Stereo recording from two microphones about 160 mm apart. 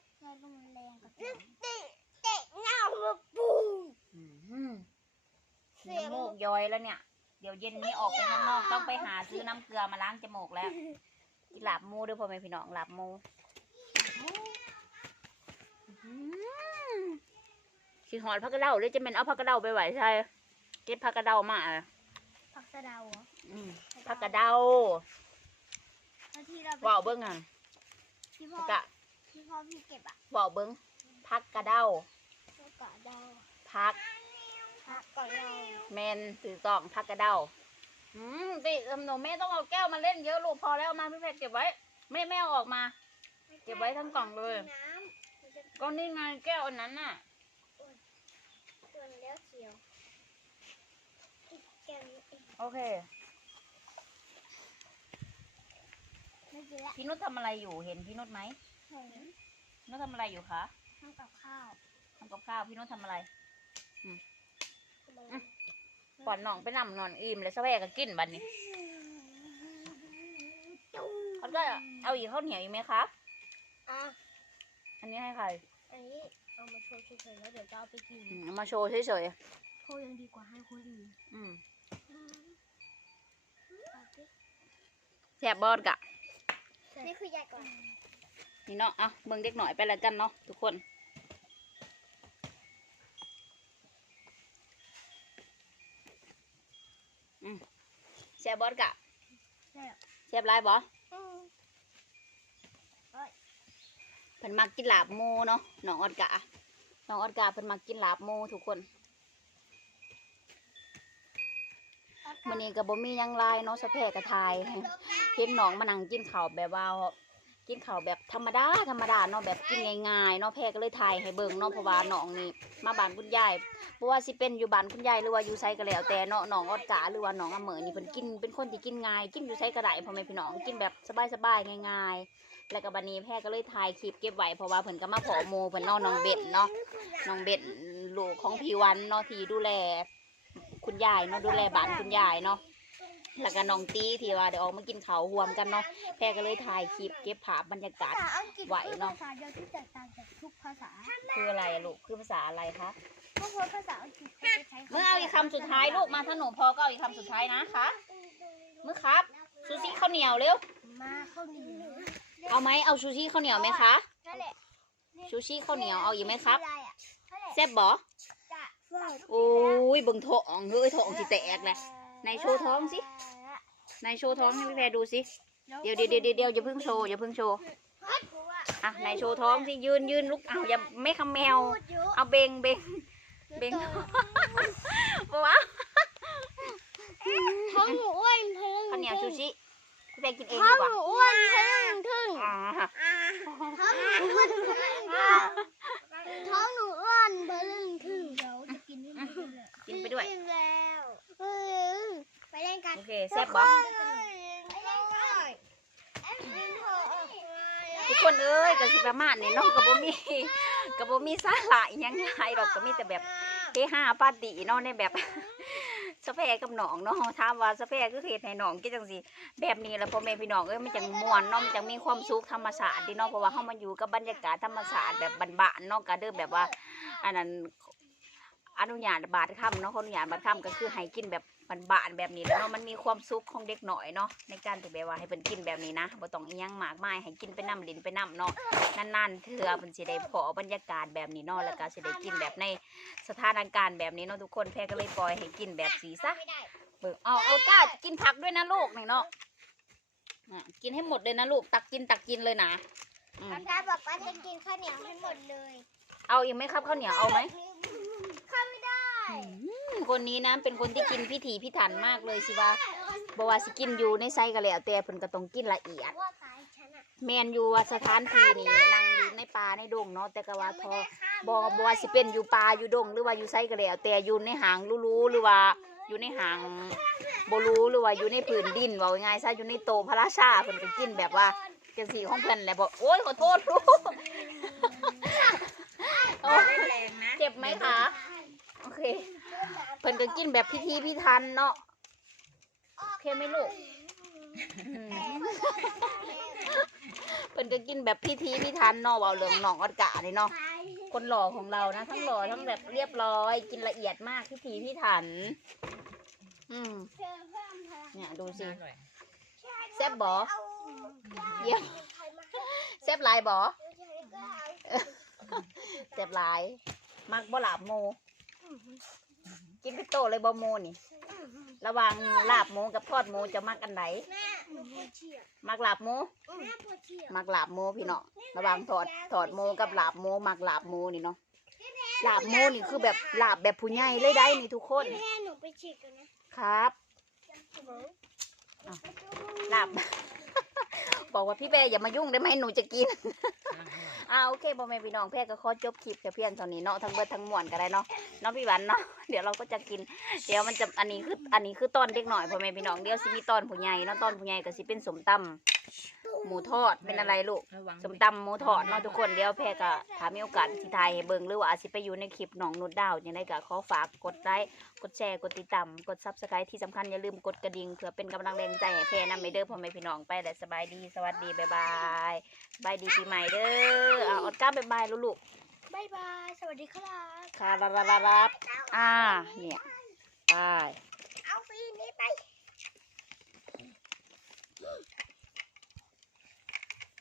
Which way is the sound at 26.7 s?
Centre (ahead or behind).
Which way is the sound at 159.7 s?
40° left (ahead or behind).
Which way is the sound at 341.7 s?
25° left (ahead or behind).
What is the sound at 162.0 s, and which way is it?
Speech, 85° right.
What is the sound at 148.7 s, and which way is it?
Speech, 30° left (ahead or behind).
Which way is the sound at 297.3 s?
25° left (ahead or behind).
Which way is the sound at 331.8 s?
60° right (ahead or behind).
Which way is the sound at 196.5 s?
20° left (ahead or behind).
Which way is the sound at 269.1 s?
60° right (ahead or behind).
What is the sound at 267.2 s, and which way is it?
Speech, 30° left (ahead or behind).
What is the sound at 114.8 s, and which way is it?
A child's voice, 70° right (ahead or behind).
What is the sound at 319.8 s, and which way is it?
Speech, 20° left (ahead or behind).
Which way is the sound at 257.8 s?
90° right.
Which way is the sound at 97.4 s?
45° left (ahead or behind).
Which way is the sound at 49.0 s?
40° left (ahead or behind).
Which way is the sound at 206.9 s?
55° right (ahead or behind).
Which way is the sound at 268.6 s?
70° right (ahead or behind).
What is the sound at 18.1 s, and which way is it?
Speech, 5° right (ahead or behind).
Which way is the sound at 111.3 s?
90° right.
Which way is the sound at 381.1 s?
45° left (ahead or behind).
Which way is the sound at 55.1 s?
50° right (ahead or behind).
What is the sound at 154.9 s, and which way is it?
Speech, 45° left (ahead or behind).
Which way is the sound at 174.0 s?
60° left (ahead or behind).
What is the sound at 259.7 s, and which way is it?
A woman's voice, 35° left (ahead or behind).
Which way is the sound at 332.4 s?
70° right (ahead or behind).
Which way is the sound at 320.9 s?
15° right (ahead or behind).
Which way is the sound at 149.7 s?
15° left (ahead or behind).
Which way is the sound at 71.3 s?
10° right (ahead or behind).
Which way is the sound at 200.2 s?
90° right.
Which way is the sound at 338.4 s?
35° right (ahead or behind).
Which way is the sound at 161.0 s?
20° left (ahead or behind).